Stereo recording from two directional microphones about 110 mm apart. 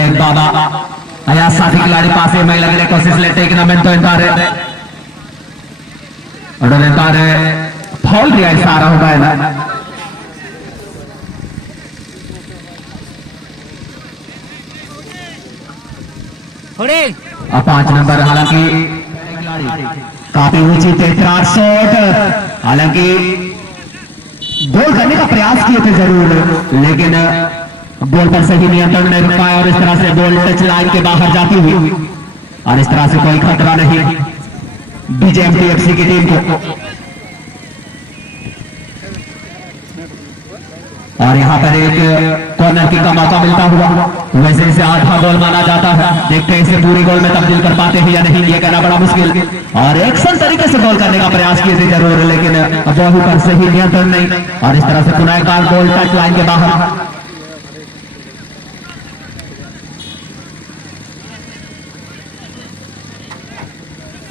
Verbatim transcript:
Baba Ayah Sadiq lari pasi mai lagi kosis lete kita mento entare ada entare foul dia isara होता है ना अब पांच number हालांकि काफी ऊंची तेजदार शॉट हालांकि गोल करने का प्रयास किए थे जरूर लेकिन बॉल पर सही नियंत्रण नहीं रुक पाया और इस तरह से बॉल टच लाइन के बाहर जाती हुई और इस तरह से कोई खतरा नहीं बीजेएमटीएफसी की टीम को और यहाँ पर एक कॉर्नर की का मौका मिलता हुआ वैसे इसे आधा गोल माना जाता है देखते हैं इसे पूरी गोल में तब्दील कर पाते हैं या नहीं ये कहना बड़ा मुश्किल और एक्शन तरीके से गोल करने का प्रयास किए थे जरूर लेकिन वहीं पर सही नियंत्रण नहीं और इस तरह से पुनः एक बार गोल टच लाइन के बाहर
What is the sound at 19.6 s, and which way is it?
A man's voice, 35° left (ahead or behind).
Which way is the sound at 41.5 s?
30° left (ahead or behind).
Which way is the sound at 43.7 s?
40° left (ahead or behind).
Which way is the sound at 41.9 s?
25° left (ahead or behind).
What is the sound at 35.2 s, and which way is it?
A man's voice, 30° left (ahead or behind).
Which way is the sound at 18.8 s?
25° left (ahead or behind).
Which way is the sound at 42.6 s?
40° left (ahead or behind).